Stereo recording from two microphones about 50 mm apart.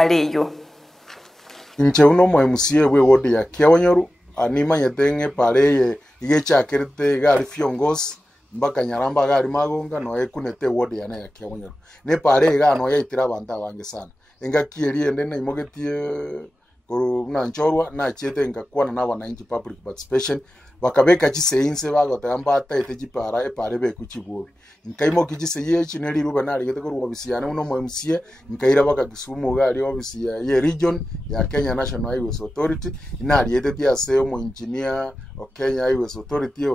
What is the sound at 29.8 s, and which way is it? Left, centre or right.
Speech, centre.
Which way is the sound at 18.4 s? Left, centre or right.
Centre.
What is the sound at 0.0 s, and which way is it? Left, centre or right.
A man's voice, centre.